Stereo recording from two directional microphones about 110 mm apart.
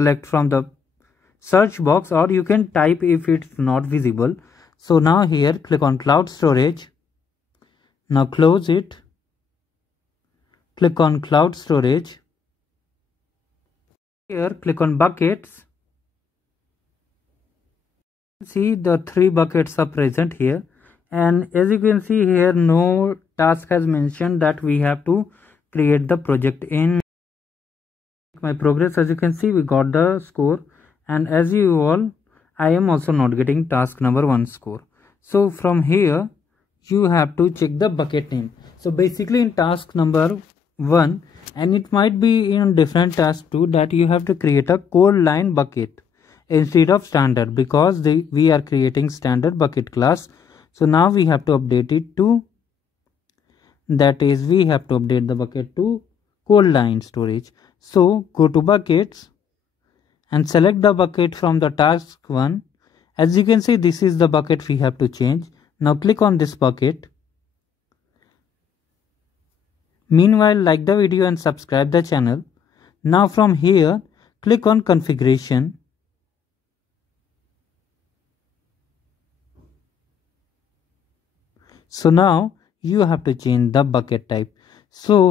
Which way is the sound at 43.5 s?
75° left (ahead or behind).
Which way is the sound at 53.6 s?
40° left (ahead or behind).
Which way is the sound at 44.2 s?
25° left (ahead or behind).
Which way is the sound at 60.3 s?
40° left (ahead or behind).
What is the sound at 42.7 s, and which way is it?
Speech, 40° left (ahead or behind).